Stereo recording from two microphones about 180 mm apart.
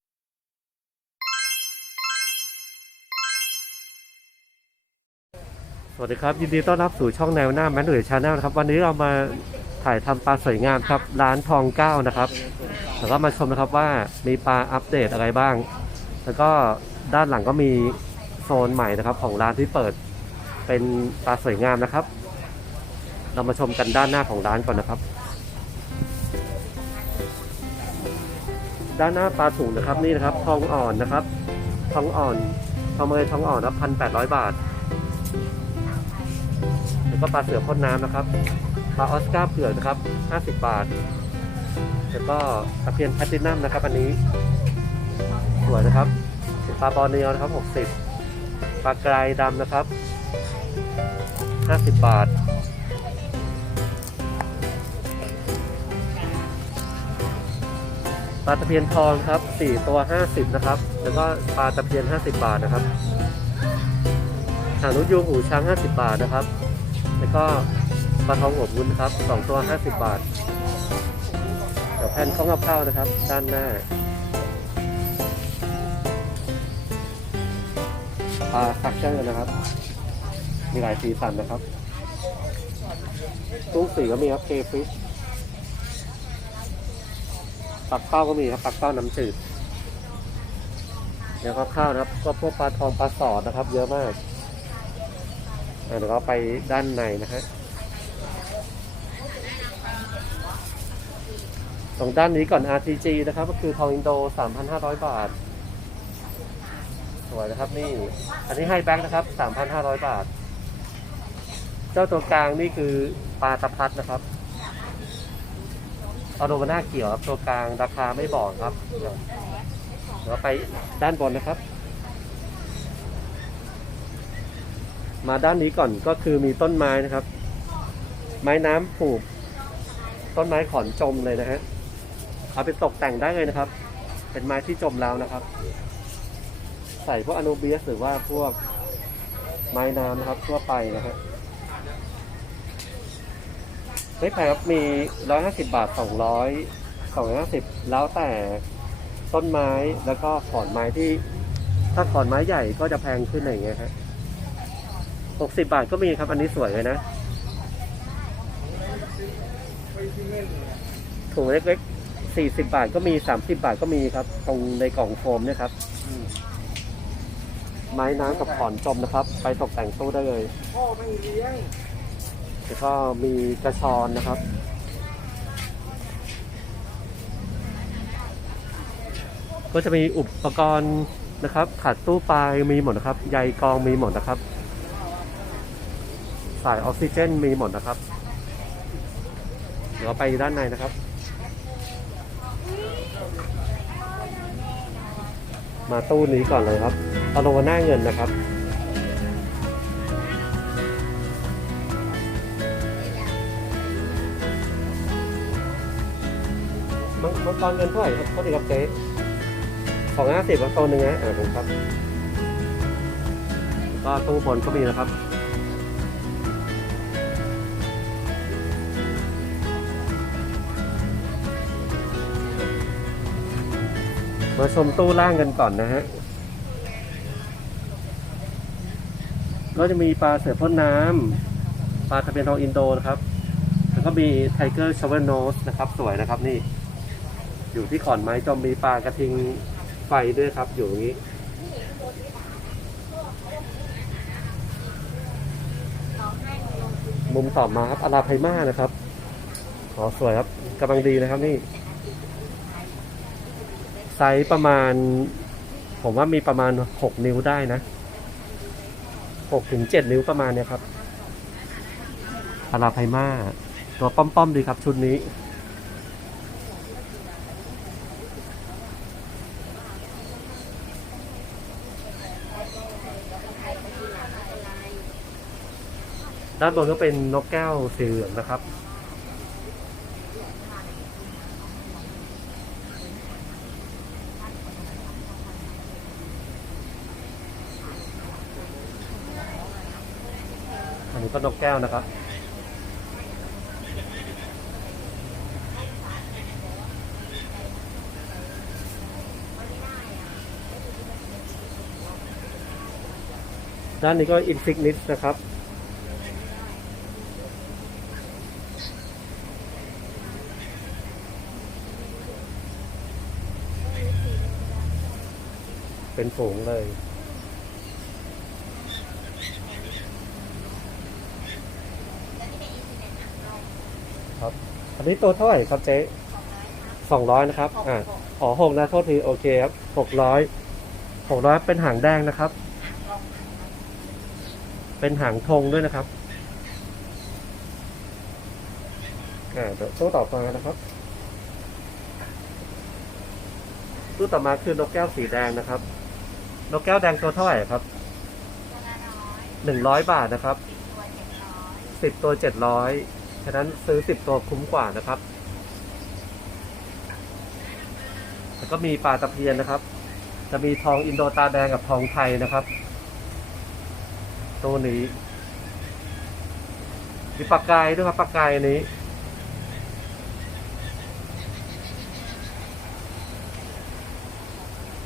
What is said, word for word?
สวัสดีครับยินดีต้อนรับสู่ช่องแนวหน้าแมนดูชาแนลนะครับวันนี้เรามาถ่ายทำปลาสวยงามครับร้านทองเก้านะครับแล้วก็มาชมนะครับว่ามีปลาอัปเดตอะไรบ้างแล้วก็ด้านหลังก็มีโซนใหม่นะครับของร้านที่เปิดเป็นปลาสวยงามนะครับเรามาชมกันด้านหน้าของร้านก่อนนะครับด้านหน้าปลาถุงนะครับนี่นะครับทองอ่อนนะครับทองอ่อนทองเมยทองอ่อนนะพันแปดร้อยบาทแล้วก็ปลาเสือพ่นน้ำนะครับปลาออสการ์เผือกนะครับห้าสิบบาทแล้วก็ตะเพียนแพลตินัมนะครับอันนี้สวยนะครับปลาบอลเนียนะครับหกสิบปลากรายดำนะครับห้าสิบบาทปลาตะเพียนทองครับสี่ตัวห้าสิบนะครับแล้วก็ปลาตะเพียนห้าสิบบาทนะครับหางนกยูงหูช้างห้าสิบบาทนะครับแล้วก็ปลาทองหัววุ้นครับสองตัวห้าสิบบาทเดี๋ยวแผ่นข้าวข้าวนะครับด้านหน้าปลาคักเกอร์นะครับมีหลายสีสันนะครับตุ้งสีก็มีครับเคฟิชปักเป้าก็มีครับปักเป้าน้ำจืดเดี๋ยวข้าวๆนะครับก็พวกปลาทองปลาสอดนะครับเยอะมากเดี๋ยวเราไปด้านในนะฮะตรงด้านนี้ก่อน อาร์ ที จี นะครับก็คือทองอินโด สามพันห้าร้อยบาทสวยนะครับนี่อันนี้ให้แบงค์นะครับ สามพันห้าร้อยบาทเจ้าตัวกลางนี่คือปลาตะพัดนะครับเอาโดมาหน้าเกี่ยวครับตัวกลางราคาไม่บอกครับเดี๋ยวไปด้านบนนะครับมาด้านนี้ก่อนก็คือมีต้นไม้นะครับไม้น้ำปลูกต้นไม้ขอนจมเลยนะฮะเอาไปตกแต่งได้เลยนะครับเป็นไม้ที่จมแล้วนะครับใส่พวกอนูเบียสหรือว่าพวกไม้น้ำนะครับทั่วไปนะฮะไม่แพงครับมีร้อยห้าสิบบาทสองร้อยสองร้อยห้าสิบแล้วแต่ต้นไม้แล้วก็ขอนไม้ที่ถ้าขอนไม้ใหญ่ก็จะแพงขึ้นอย่างเงี้ยฮะหกสิบบาทก็มีครับอันนี้สวยเลยนะถุงเล็กๆสี่สิบบาทก็มีสามสิบบาทก็มีครับตรงในกล่องโฟมเนี่ยครับไม้น้ำกับขอนจมนะครับไปตกแต่งตู้ได้เลยแล้วก็มีกระชอนนะครับก็จะมีอุปกรณ์นะครับขัดตู้ปลามีหมดนะครับใยกองมีหมดนะครับสายออกซิเจนมีหมดนะครับเดี๋ยวไปด้านในนะครับ มาตู้นี้ก่อนเลยครับเอาลงมาหน้าเงินนะครับมังมังกรเงินเท่าไหร่ครับเท่าไหร่ครับเจ๊สองห้าสิบแล้วโซนหนึ่งนะอ่าผมครับก็ตู้บนก็มีนะครับมาชมตู้ล่างกันก่อนนะฮะก็จะมีปลาเสือพ่นน้ำปลาตะเพียนทองอินโดนะครับแล้วก็มีไทเกอร์ชาวเวอร์โนสนะครับสวยนะครับนี่อยู่ที่ขอนไม้จะมีปลากระทิงไฟด้วยครับอยู่อย่างนี้มุมต่อมาครับอาราไพม่านะครับอ๋อสวยครับกำลังดีนะครับนี่ไซส์ประมาณผมว่ามีประมาณหกนิ้วได้นะหกถึงเจ็ดนิ้วประมาณเนี้ยครับอาราไพม่าตัวป้อมๆดีครับชุดนี้ด้านบนก็เป็นนกแก้วสีเหลืองนะครับอันนี้ก็นกแก้วนะครับด้านนี้ก็อินฟิกนิสนะครับเป็นฝูงเลยครับอันนี้ตัวเท่าไหร่ครับเจ๊สองร้อยนะครับอ่าอ๋อหกนะโทษทีโอเคครับหกร้อยหกร้อยเป็นหางแดงนะครับเป็นหางธงด้วยนะครับอ่าเดี๋ยวตู้ต่อมานะครับตู้ต่อมาคือนกแก้วสีแดงนะครับนกแก้วแดงตัวเท่าไหร่ครับหนึ่งร้อยบาทนะครับสิบตัวเจ็ดร้อยฉะนั้นซื้อสิบตัวคุ้มกว่านะครับแล้วก็มีปลาตะเพียนนะครับจะมีทองอินโดตาแดงกับทองไทยนะครับตัวนี้มีปลากายด้วยครับปลากายนี้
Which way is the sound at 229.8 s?
15° left (ahead or behind).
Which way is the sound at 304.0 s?
25° left (ahead or behind).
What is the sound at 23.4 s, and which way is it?
Speech, 5° right (ahead or behind).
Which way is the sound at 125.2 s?
20° left (ahead or behind).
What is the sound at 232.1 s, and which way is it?
Speech, 5° left (ahead or behind).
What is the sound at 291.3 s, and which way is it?
Speech, 20° left (ahead or behind).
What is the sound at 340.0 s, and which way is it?
Speech, 25° left (ahead or behind).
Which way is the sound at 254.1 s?
5° left (ahead or behind).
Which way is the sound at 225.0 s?
15° left (ahead or behind).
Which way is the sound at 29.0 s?
15° left (ahead or behind).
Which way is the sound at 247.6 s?
25° left (ahead or behind).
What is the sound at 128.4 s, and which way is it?
Speech, centre (ahead or behind).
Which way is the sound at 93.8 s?
15° left (ahead or behind).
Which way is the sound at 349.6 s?
10° left (ahead or behind).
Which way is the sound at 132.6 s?
5° right (ahead or behind).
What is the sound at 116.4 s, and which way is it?
Speech, 5° right (ahead or behind).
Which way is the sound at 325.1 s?
25° left (ahead or behind).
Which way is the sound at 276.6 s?
Centre (ahead or behind).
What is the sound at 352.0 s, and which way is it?
Speech, 15° left (ahead or behind).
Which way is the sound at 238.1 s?
5° right (ahead or behind).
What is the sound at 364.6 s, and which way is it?
Speech, 5° left (ahead or behind).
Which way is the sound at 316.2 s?
15° left (ahead or behind).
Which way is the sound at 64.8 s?
Centre (ahead or behind).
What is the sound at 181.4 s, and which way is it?
Speech, 10° left (ahead or behind).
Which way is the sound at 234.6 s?
10° left (ahead or behind).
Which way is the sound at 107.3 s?
Centre (ahead or behind).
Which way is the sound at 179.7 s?
Centre (ahead or behind).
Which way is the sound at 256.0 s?
Centre (ahead or behind).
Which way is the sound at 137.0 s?
25° left (ahead or behind).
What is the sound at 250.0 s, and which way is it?
Speech, 10° left (ahead or behind).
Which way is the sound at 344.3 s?
10° left (ahead or behind).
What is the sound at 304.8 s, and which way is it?
Speech, 10° left (ahead or behind).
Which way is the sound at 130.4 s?
Centre (ahead or behind).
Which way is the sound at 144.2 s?
Centre (ahead or behind).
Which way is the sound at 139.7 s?
20° left (ahead or behind).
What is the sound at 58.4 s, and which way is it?
Speech, centre (ahead or behind).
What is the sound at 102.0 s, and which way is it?
Speech, 5° right (ahead or behind).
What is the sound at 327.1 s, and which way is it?
Speech, 5° left (ahead or behind).